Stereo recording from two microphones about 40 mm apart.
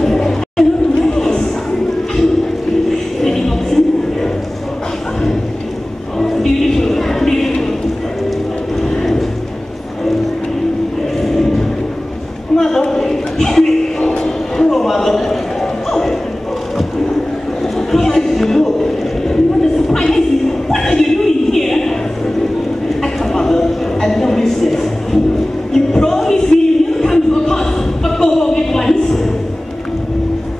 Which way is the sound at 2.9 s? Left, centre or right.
Centre.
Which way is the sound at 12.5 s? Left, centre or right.
Centre.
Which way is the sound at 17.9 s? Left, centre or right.
Centre.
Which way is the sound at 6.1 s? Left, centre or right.
Centre.